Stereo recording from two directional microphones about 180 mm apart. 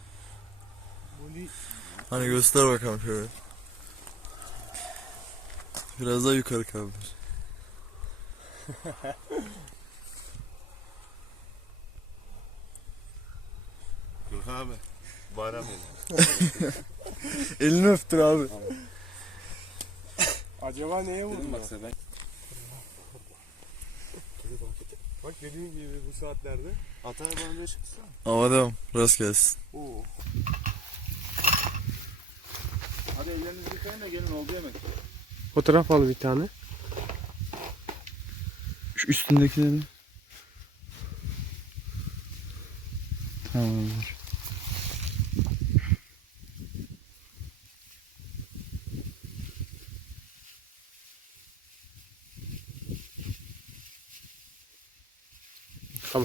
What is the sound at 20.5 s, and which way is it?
Speech, 30° right (ahead or behind).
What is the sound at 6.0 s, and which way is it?
Speech, centre (ahead or behind).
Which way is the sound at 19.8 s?
30° left (ahead or behind).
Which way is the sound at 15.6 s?
30° right (ahead or behind).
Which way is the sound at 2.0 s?
Centre (ahead or behind).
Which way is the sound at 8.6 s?
30° right (ahead or behind).